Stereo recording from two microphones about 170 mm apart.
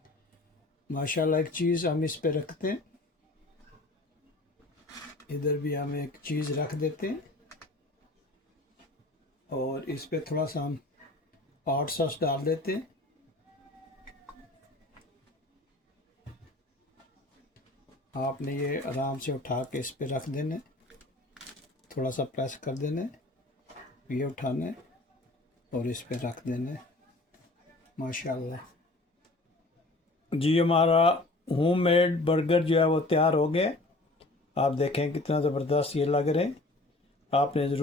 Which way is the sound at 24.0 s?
50° left (ahead or behind).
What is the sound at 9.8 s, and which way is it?
Speech, 65° left (ahead or behind).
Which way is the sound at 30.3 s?
35° left (ahead or behind).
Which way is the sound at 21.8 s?
55° left (ahead or behind).